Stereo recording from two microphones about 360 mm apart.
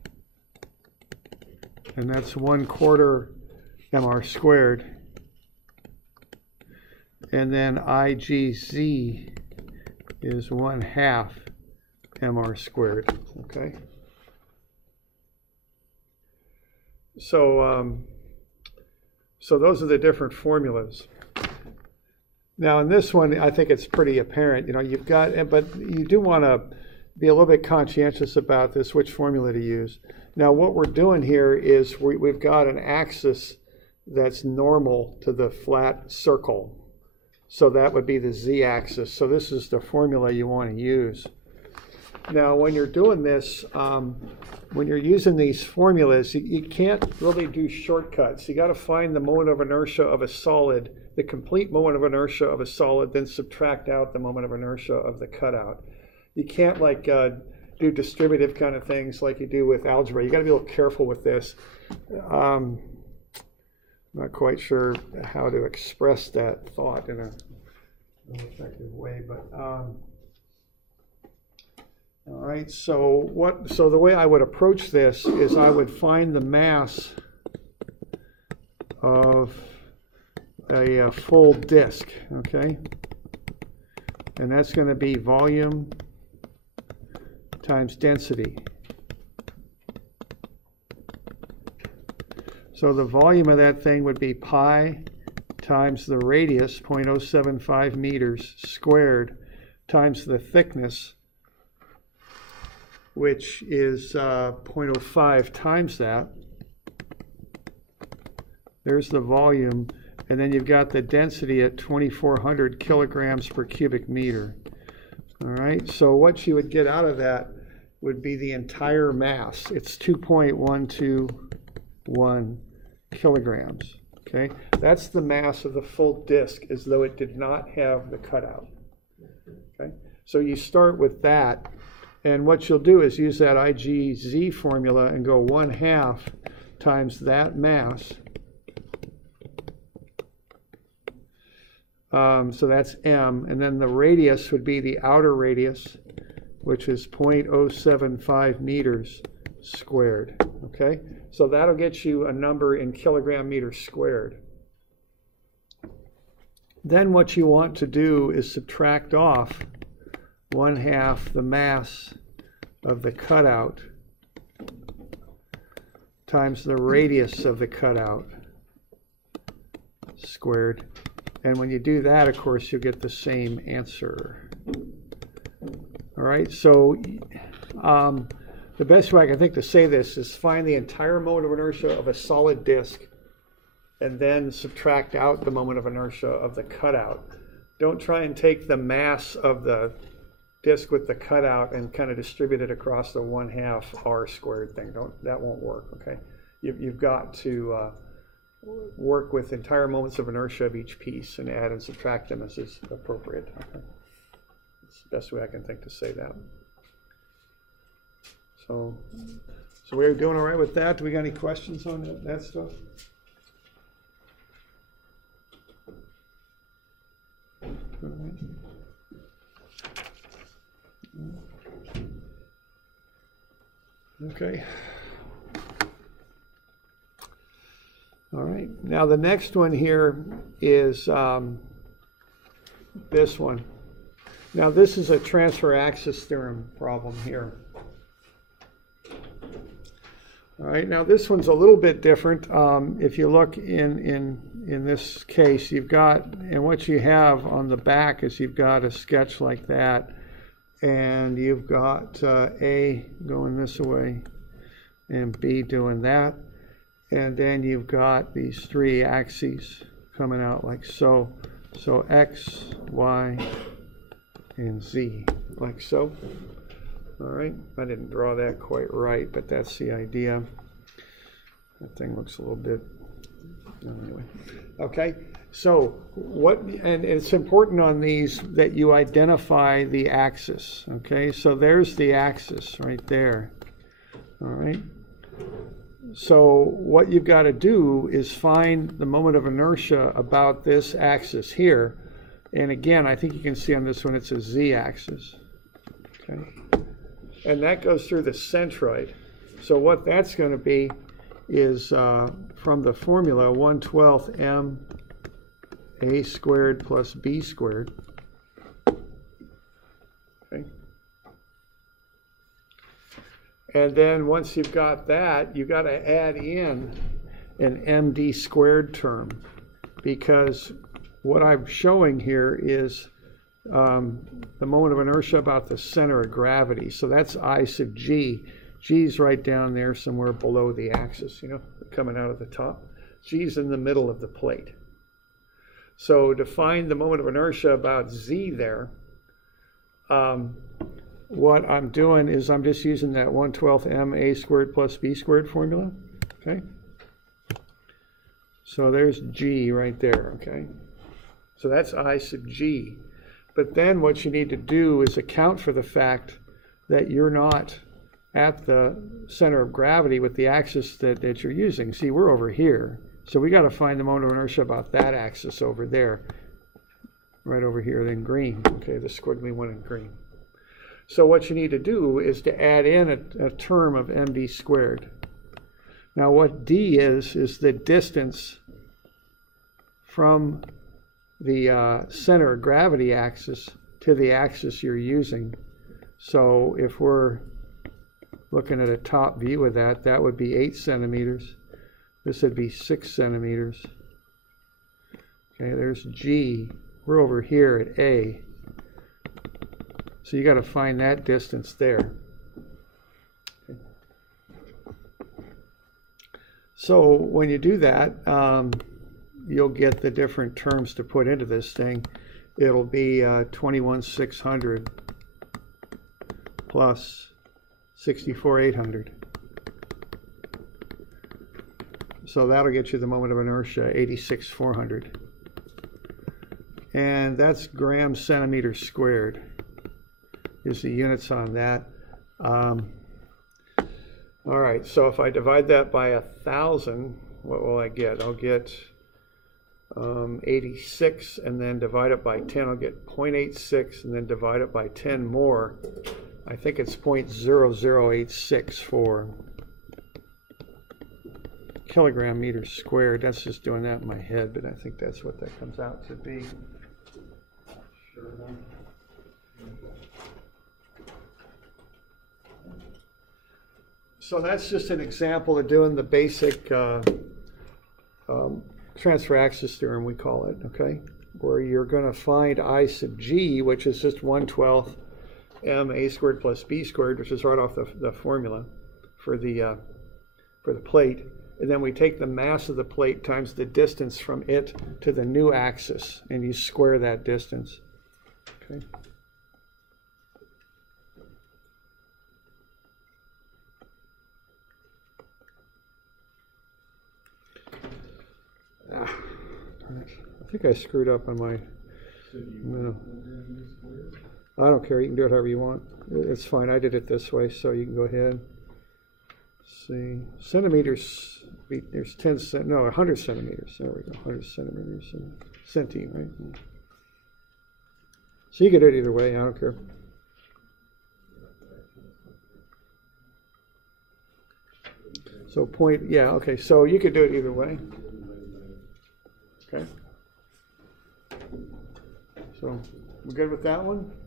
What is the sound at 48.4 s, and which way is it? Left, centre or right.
Speech, left.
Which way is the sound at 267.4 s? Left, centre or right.
Left.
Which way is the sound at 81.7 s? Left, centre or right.
Left.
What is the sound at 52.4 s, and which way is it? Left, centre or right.
Speech, left.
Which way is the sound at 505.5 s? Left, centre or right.
Left.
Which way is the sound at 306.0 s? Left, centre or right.
Left.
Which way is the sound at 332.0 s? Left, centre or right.
Left.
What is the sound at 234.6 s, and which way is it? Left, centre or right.
A man's voice, left.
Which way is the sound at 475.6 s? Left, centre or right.
Left.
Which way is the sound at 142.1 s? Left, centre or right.
Left.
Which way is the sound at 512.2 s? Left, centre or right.
Left.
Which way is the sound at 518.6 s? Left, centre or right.
Left.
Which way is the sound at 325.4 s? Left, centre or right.
Left.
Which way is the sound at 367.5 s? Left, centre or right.
Left.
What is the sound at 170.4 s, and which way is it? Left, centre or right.
Speech, left.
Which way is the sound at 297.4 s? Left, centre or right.
Left.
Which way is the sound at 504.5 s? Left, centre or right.
Left.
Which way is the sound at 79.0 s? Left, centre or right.
Left.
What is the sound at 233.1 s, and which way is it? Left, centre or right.
A man's voice, left.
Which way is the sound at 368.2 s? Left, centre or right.
Left.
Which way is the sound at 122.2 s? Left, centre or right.
Left.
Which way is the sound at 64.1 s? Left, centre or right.
Left.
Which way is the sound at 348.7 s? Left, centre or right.
Left.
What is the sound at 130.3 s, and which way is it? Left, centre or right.
Speech, left.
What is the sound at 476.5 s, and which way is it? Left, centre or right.
Speech, left.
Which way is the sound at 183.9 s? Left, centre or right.
Left.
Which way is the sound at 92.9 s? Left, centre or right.
Left.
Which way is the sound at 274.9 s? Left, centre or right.
Left.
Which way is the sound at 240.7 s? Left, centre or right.
Left.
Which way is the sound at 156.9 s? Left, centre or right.
Left.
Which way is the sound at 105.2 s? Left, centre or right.
Left.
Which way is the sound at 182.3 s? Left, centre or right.
Left.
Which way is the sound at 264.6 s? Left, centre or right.
Left.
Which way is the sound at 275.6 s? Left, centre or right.
Left.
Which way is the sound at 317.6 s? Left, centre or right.
Left.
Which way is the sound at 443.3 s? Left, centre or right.
Left.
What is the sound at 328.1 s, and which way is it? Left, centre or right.
Speech, left.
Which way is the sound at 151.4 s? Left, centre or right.
Left.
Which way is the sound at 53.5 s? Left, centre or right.
Left.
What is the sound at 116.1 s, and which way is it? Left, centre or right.
Speech, left.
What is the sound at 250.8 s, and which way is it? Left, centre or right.
A man's voice, left.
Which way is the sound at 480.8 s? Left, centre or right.
Left.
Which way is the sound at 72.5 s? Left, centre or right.
Left.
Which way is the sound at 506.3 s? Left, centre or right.
Left.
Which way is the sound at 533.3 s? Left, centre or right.
Left.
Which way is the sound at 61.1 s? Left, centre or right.
Left.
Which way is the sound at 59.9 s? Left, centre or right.
Left.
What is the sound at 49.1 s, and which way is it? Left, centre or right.
Speech, left.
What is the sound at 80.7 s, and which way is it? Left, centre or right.
Speech, left.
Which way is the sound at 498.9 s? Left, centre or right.
Left.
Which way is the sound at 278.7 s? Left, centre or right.
Left.